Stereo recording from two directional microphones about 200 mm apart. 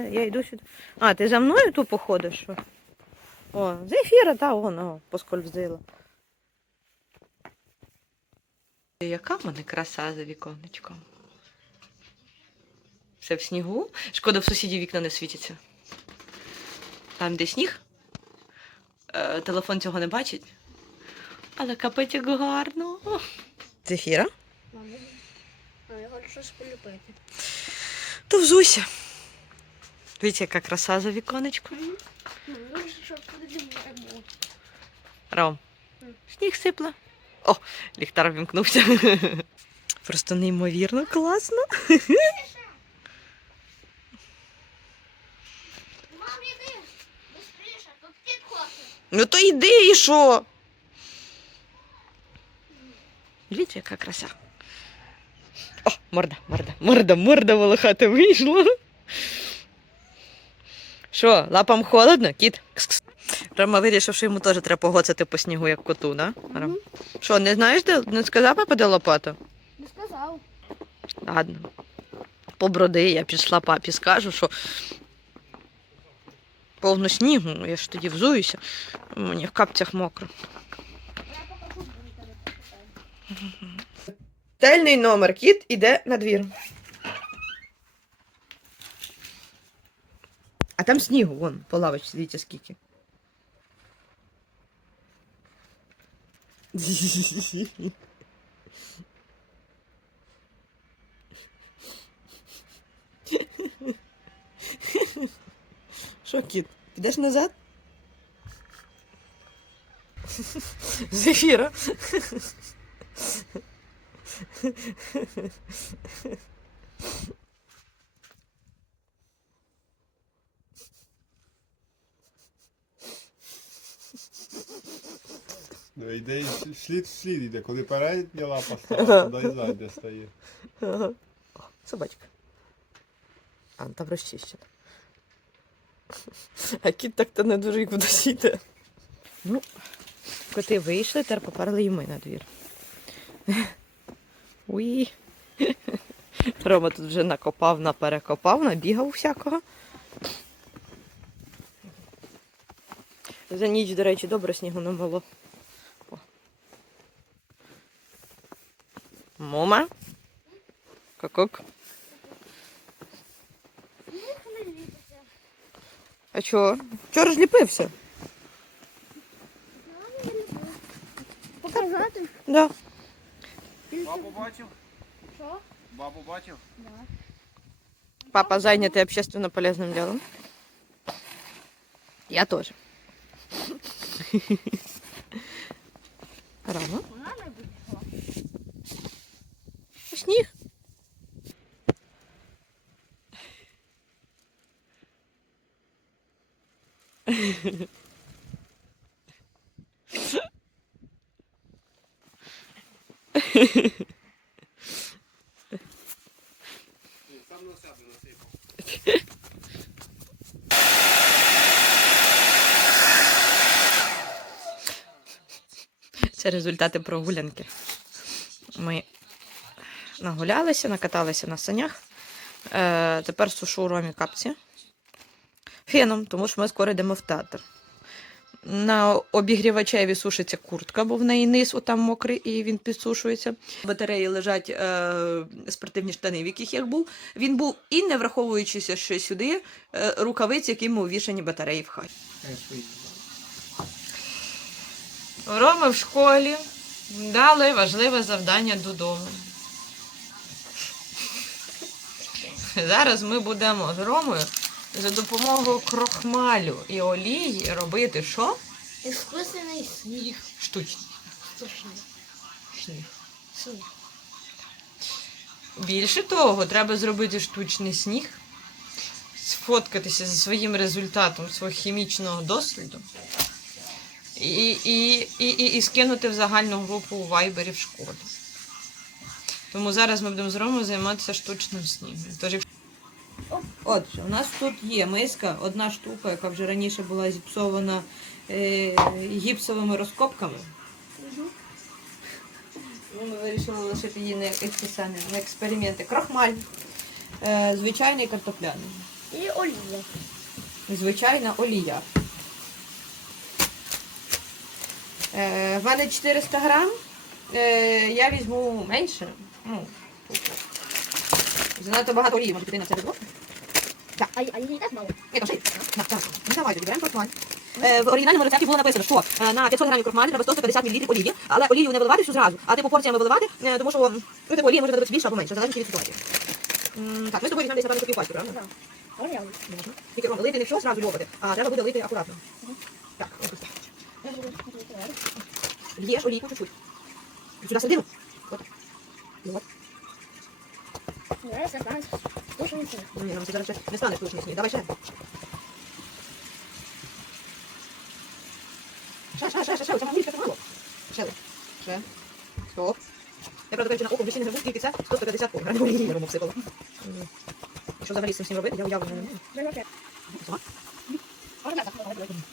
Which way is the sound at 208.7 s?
5° left (ahead or behind).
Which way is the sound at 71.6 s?
25° right (ahead or behind).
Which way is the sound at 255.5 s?
10° left (ahead or behind).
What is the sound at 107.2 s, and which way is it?
A woman's voice, 30° left (ahead or behind).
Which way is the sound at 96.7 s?
20° left (ahead or behind).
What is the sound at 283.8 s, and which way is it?
Speech, 20° right (ahead or behind).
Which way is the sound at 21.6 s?
5° right (ahead or behind).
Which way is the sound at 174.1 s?
10° left (ahead or behind).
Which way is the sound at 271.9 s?
20° left (ahead or behind).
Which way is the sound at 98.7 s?
25° left (ahead or behind).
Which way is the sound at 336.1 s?
20° right (ahead or behind).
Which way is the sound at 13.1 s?
5° right (ahead or behind).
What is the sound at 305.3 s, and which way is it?
Speech, 20° right (ahead or behind).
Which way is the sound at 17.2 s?
Centre (ahead or behind).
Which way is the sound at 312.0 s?
20° right (ahead or behind).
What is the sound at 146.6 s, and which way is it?
Speech, 5° left (ahead or behind).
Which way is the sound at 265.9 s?
20° left (ahead or behind).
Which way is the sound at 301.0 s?
20° right (ahead or behind).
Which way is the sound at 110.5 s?
5° left (ahead or behind).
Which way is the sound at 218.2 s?
5° left (ahead or behind).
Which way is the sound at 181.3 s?
5° left (ahead or behind).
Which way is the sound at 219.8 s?
Centre (ahead or behind).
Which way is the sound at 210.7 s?
30° left (ahead or behind).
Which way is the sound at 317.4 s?
15° right (ahead or behind).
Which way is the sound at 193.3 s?
5° left (ahead or behind).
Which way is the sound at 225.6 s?
Centre (ahead or behind).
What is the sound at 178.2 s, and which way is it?
Speech, 5° left (ahead or behind).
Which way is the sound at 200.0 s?
5° left (ahead or behind).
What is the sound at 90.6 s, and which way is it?
Speech, 5° left (ahead or behind).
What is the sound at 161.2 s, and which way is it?
Speech, 5° left (ahead or behind).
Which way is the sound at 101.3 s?
25° left (ahead or behind).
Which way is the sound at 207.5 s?
40° left (ahead or behind).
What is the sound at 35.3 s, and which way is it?
Speech, 10° right (ahead or behind).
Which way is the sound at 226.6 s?
5° left (ahead or behind).